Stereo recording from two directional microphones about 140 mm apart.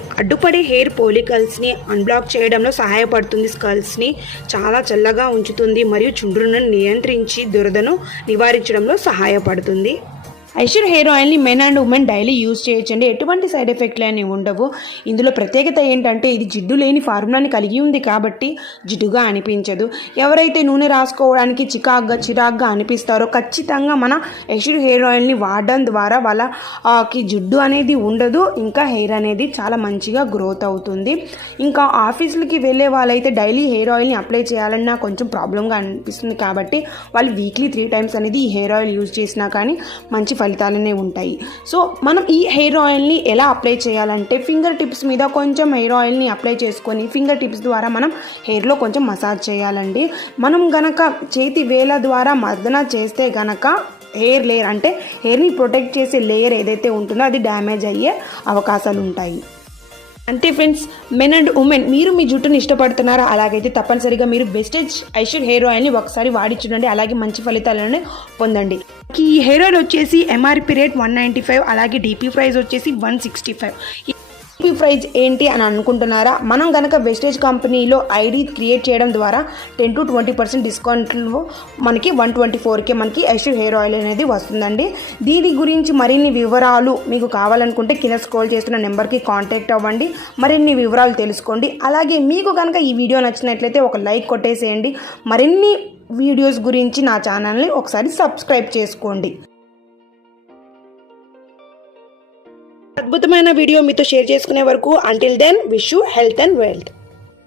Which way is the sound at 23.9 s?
10° left (ahead or behind).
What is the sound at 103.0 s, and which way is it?
Speech, 45° left (ahead or behind).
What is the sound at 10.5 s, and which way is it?
A woman's voice, 40° left (ahead or behind).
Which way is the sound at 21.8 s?
25° left (ahead or behind).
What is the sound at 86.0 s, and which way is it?
Speech, 20° left (ahead or behind).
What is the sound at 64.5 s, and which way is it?
A woman's voice, 35° left (ahead or behind).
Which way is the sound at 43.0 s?
35° left (ahead or behind).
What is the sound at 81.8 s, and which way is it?
A woman's voice, 35° left (ahead or behind).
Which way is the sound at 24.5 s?
25° left (ahead or behind).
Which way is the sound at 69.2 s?
75° left (ahead or behind).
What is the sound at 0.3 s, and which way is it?
Speech, 60° left (ahead or behind).